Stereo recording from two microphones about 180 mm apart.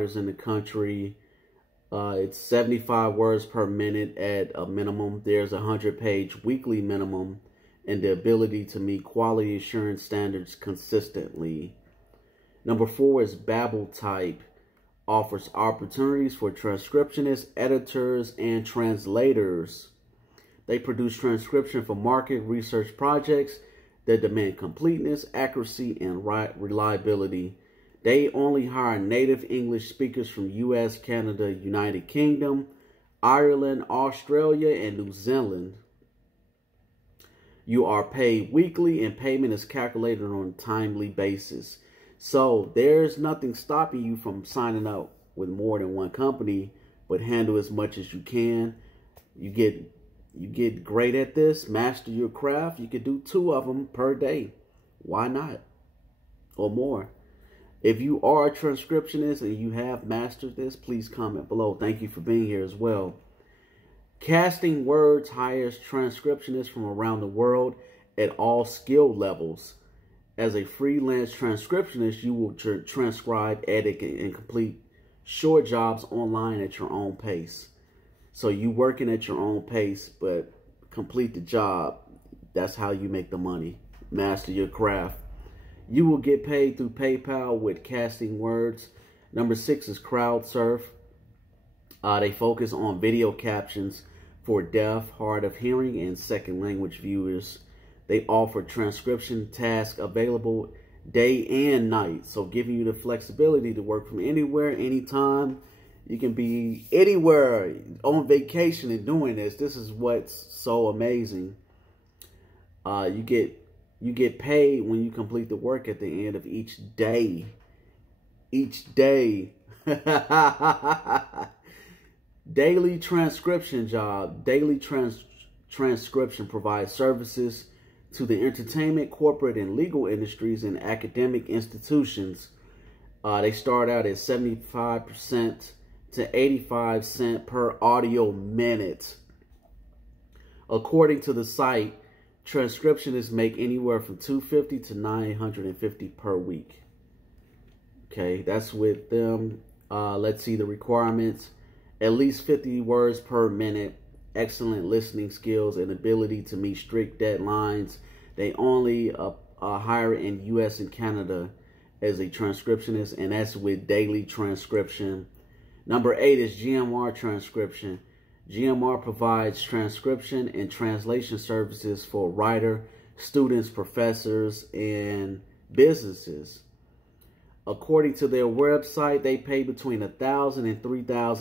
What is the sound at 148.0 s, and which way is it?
Speech, 10° right (ahead or behind).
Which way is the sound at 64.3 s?
10° right (ahead or behind).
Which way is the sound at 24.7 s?
10° right (ahead or behind).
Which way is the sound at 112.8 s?
10° right (ahead or behind).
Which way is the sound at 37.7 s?
10° right (ahead or behind).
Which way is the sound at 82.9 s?
10° right (ahead or behind).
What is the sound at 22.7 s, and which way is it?
Speech, 10° right (ahead or behind).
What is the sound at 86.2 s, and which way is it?
Speech, 10° right (ahead or behind).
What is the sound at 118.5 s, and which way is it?
Speech, 10° right (ahead or behind).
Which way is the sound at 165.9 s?
10° right (ahead or behind).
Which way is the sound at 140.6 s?
10° right (ahead or behind).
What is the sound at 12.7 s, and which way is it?
Speech, 10° right (ahead or behind).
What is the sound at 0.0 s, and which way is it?
Speech, 10° right (ahead or behind).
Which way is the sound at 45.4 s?
10° right (ahead or behind).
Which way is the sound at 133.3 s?
10° right (ahead or behind).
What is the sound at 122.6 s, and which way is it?
Speech, 10° right (ahead or behind).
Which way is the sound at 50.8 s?
10° right (ahead or behind).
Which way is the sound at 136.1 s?
10° right (ahead or behind).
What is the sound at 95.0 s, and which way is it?
Speech, 10° right (ahead or behind).